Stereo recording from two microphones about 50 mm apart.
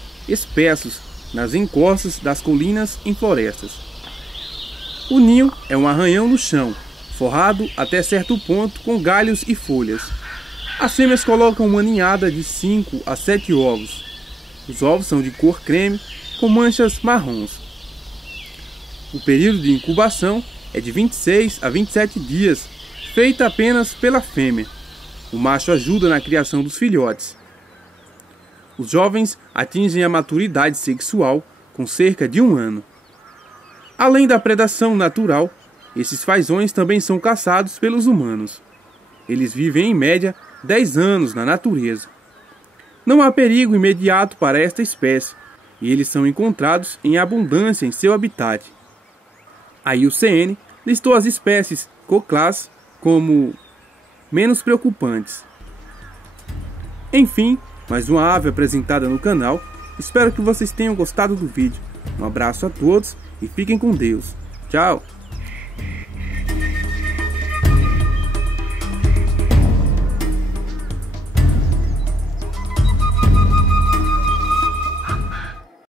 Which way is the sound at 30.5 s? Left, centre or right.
Centre.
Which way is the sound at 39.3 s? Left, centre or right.
Right.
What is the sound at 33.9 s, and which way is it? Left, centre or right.
Speech, right.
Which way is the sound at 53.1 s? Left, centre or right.
Right.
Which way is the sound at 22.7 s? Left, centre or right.
Centre.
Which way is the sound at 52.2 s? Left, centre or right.
Right.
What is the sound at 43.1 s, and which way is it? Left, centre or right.
Speech, right.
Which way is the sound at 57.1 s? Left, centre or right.
Right.